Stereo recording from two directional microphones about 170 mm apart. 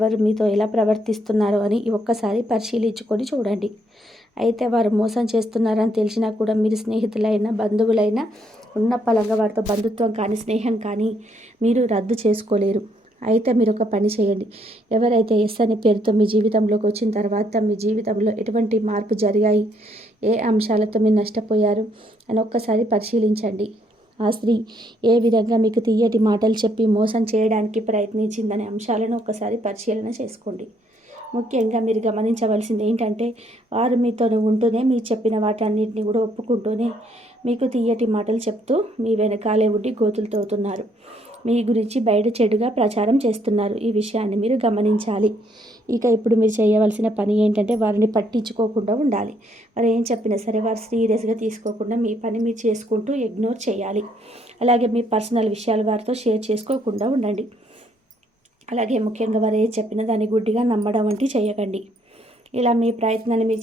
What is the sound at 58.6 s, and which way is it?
Speech, 40° right (ahead or behind).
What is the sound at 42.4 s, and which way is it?
Speech, 35° right (ahead or behind).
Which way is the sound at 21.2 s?
35° right (ahead or behind).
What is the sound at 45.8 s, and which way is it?
A woman's voice, 20° right (ahead or behind).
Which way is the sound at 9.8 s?
30° right (ahead or behind).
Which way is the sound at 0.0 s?
Centre (ahead or behind).